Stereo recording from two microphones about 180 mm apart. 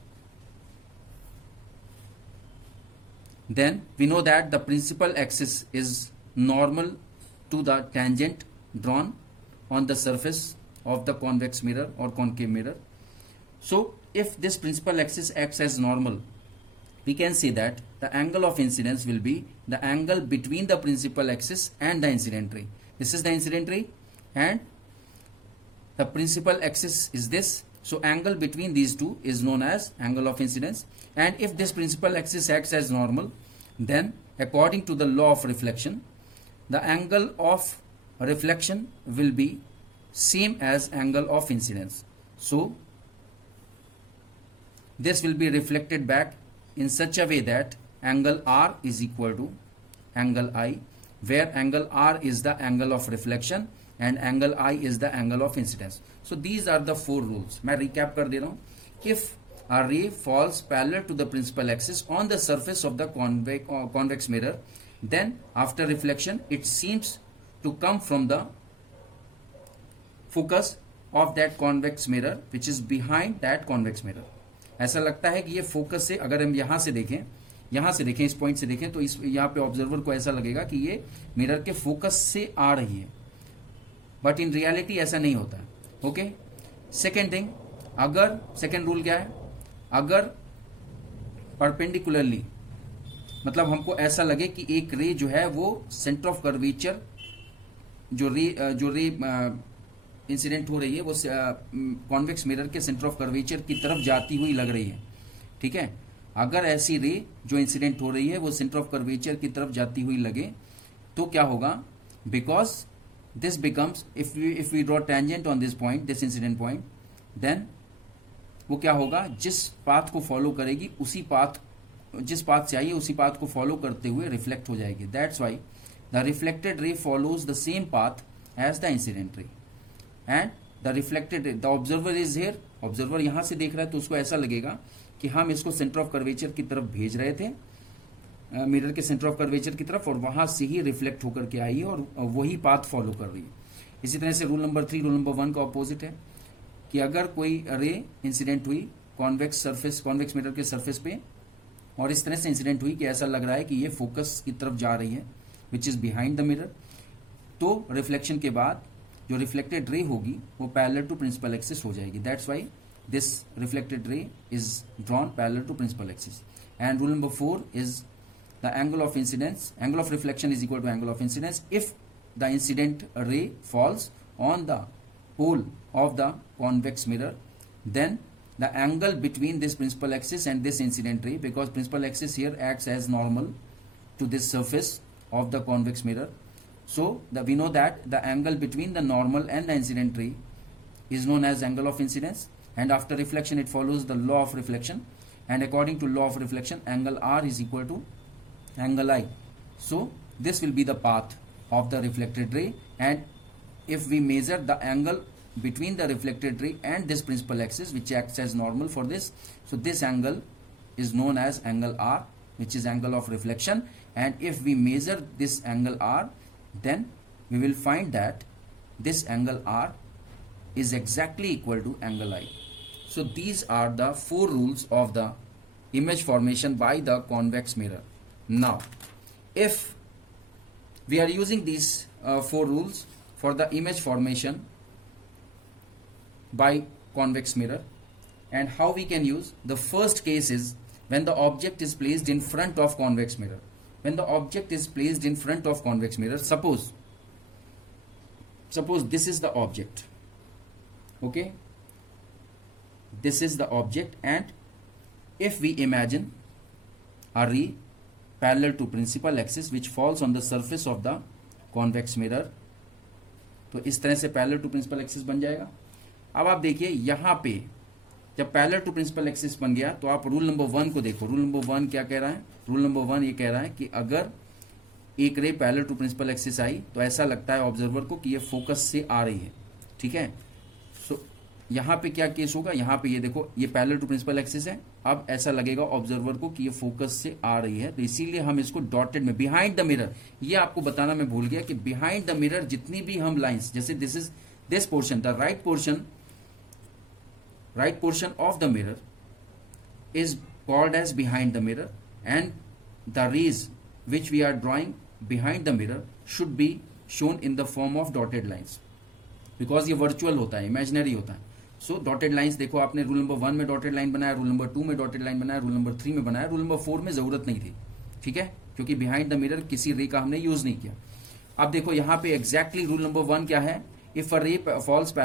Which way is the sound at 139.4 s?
50° right (ahead or behind).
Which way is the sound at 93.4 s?
55° right (ahead or behind).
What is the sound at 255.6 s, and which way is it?
Speech, 50° right (ahead or behind).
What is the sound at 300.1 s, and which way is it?
Speech, 55° right (ahead or behind).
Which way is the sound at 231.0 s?
60° right (ahead or behind).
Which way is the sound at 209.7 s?
60° right (ahead or behind).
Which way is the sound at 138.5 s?
50° right (ahead or behind).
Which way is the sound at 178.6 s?
55° right (ahead or behind).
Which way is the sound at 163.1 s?
55° right (ahead or behind).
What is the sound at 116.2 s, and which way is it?
Speech, 55° right (ahead or behind).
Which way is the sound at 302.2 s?
55° right (ahead or behind).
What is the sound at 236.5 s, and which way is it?
Speech, 60° right (ahead or behind).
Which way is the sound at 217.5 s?
55° right (ahead or behind).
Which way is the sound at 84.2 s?
55° right (ahead or behind).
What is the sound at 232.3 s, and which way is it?
Speech, 60° right (ahead or behind).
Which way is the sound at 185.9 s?
55° right (ahead or behind).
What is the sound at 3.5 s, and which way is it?
Speech, 55° right (ahead or behind).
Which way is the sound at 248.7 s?
50° right (ahead or behind).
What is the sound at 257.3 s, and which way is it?
Speech, 50° right (ahead or behind).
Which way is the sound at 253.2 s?
45° right (ahead or behind).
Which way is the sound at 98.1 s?
55° right (ahead or behind).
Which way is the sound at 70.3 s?
55° right (ahead or behind).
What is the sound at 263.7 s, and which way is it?
Speech, 50° right (ahead or behind).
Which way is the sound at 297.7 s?
55° right (ahead or behind).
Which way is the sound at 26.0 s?
55° right (ahead or behind).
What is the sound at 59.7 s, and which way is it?
Speech, 55° right (ahead or behind).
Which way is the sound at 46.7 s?
55° right (ahead or behind).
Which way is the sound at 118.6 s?
55° right (ahead or behind).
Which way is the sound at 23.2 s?
55° right (ahead or behind).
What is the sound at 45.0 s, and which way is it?
Speech, 55° right (ahead or behind).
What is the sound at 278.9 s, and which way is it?
Speech, 50° right (ahead or behind).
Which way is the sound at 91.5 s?
55° right (ahead or behind).